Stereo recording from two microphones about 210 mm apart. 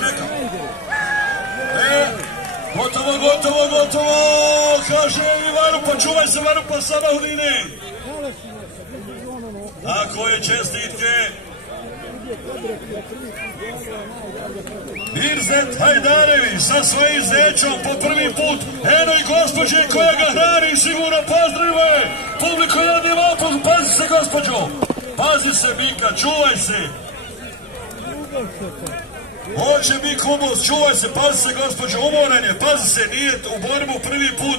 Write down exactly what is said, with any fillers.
Gotovo, gotovo, gotovo, kaže i Varupa, čuvaj se Varupa Sabahudine. Tako je, čestitke. Mirzet Hajdarević sa svojim zećom po prvi put, eno i gospođe koja ga hrani, sigurno pozdravljuje. Publiko jednim opom, pazi se gospođo, pazi se Bika, čuvaj se. Hoće Bik Ubos, čuvaj se, pazi se gospođo, umoran je, pazi se, nije u borbu prvi put.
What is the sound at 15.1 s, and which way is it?
Music, 40° left (ahead or behind).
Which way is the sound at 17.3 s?
35° left (ahead or behind).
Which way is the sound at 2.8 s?
25° left (ahead or behind).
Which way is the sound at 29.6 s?
35° left (ahead or behind).